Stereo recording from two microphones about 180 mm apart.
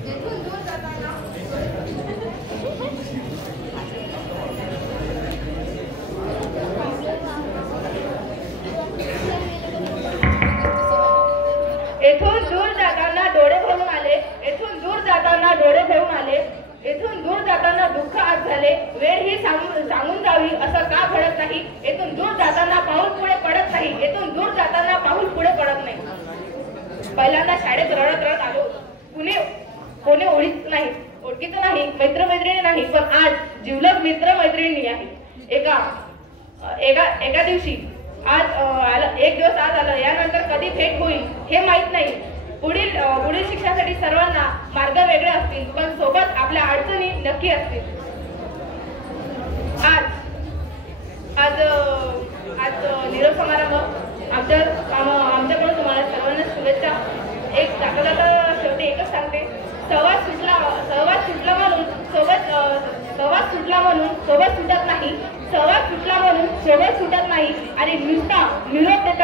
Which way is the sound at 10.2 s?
45° right (ahead or behind).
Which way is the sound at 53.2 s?
45° right (ahead or behind).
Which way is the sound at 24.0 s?
45° right (ahead or behind).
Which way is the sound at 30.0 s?
45° right (ahead or behind).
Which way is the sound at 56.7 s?
40° right (ahead or behind).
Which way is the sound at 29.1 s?
45° right (ahead or behind).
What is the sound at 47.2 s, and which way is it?
A woman's voice, 45° right (ahead or behind).